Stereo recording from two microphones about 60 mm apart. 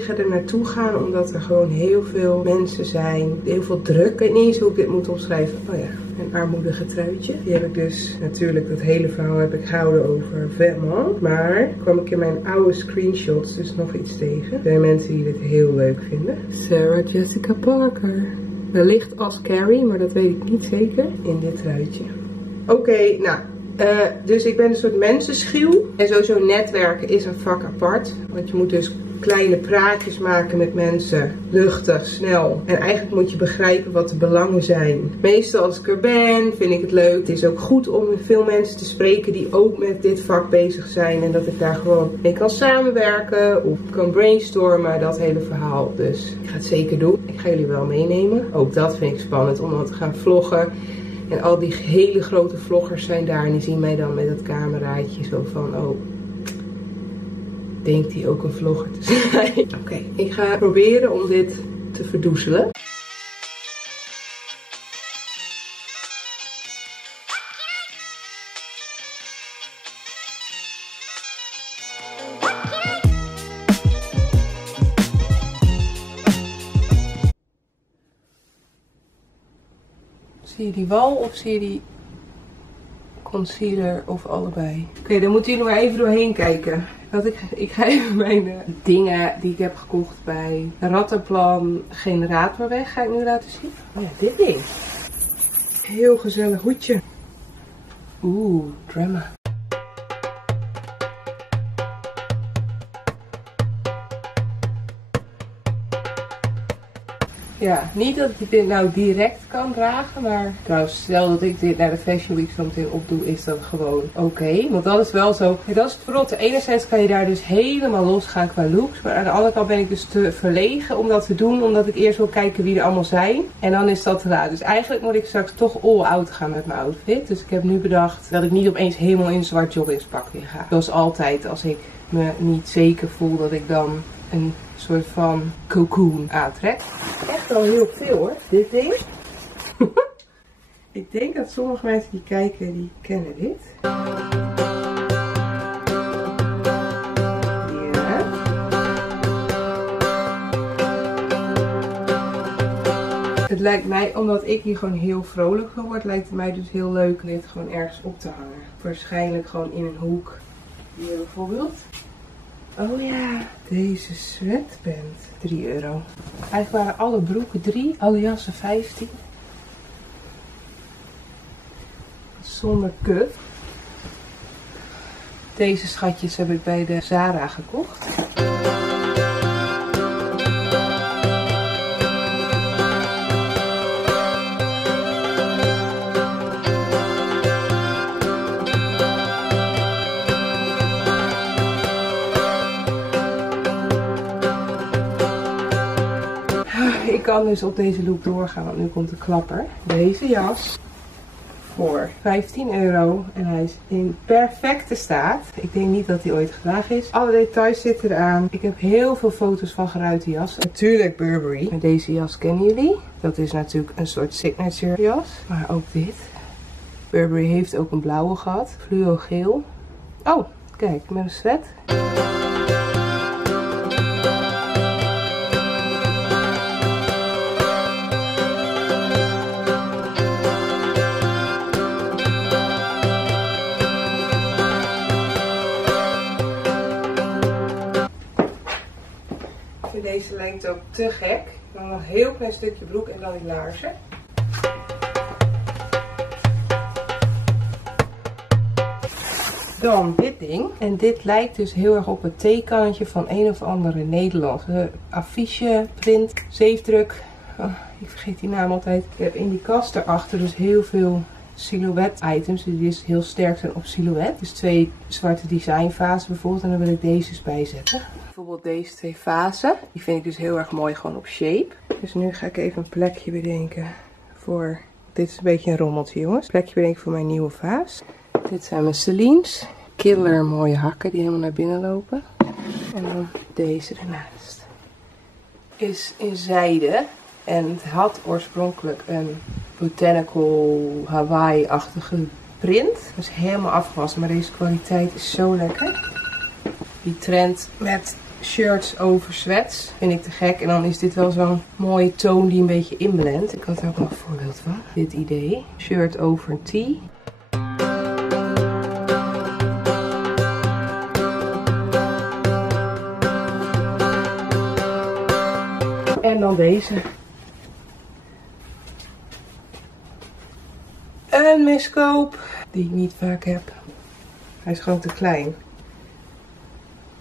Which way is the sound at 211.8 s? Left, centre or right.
Right.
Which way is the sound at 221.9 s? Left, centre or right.
Centre.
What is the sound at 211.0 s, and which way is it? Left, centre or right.
Speech, centre.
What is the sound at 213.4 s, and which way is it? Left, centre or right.
Speech, centre.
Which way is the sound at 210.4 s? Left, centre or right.
Left.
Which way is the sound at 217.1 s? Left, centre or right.
Centre.